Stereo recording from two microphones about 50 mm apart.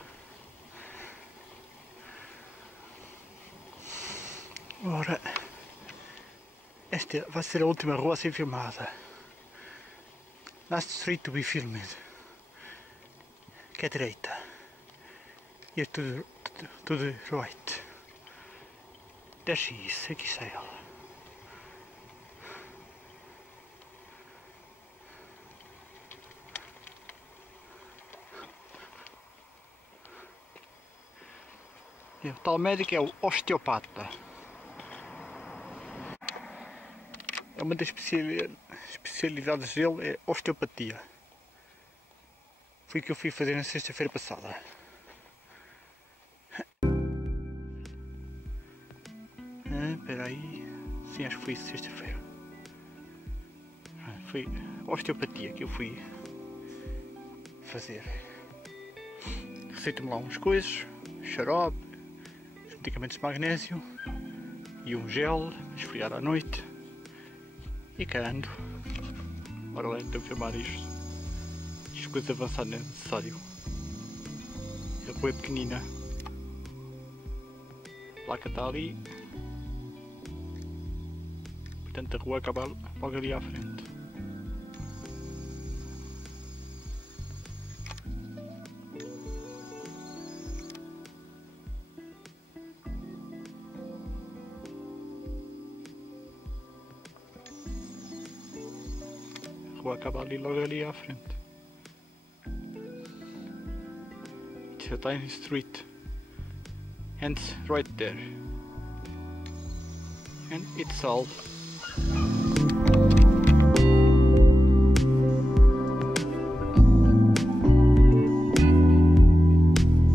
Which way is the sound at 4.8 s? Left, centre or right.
Centre.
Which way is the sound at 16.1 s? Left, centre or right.
Left.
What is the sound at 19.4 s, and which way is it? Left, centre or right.
Speech, left.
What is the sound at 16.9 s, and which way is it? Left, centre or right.
Speech, left.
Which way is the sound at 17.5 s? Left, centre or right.
Left.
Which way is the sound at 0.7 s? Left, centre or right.
Left.